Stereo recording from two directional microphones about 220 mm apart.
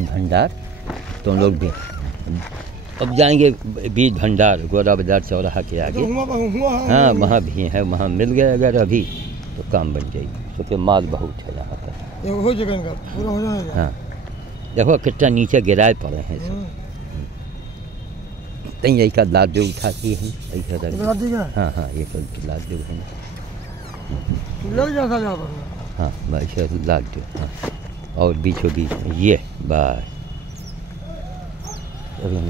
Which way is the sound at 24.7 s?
Centre (ahead or behind).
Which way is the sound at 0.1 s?
50° right (ahead or behind).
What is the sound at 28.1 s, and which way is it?
Speech, 45° right (ahead or behind).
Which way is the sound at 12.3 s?
25° left (ahead or behind).